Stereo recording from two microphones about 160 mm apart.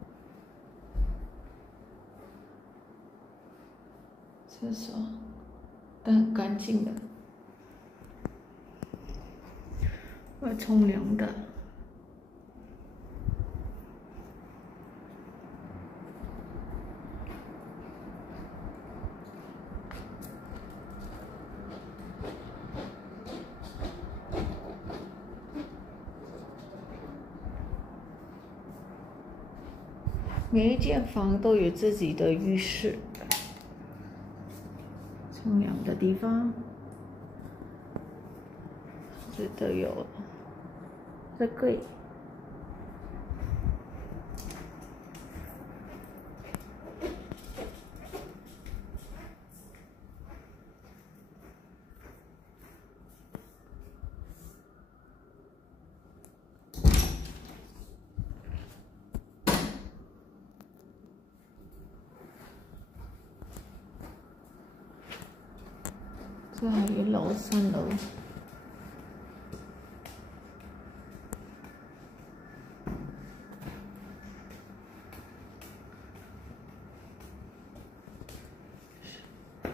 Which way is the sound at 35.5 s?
20° right (ahead or behind).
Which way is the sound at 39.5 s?
5° right (ahead or behind).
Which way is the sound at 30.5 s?
5° right (ahead or behind).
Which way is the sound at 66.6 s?
20° right (ahead or behind).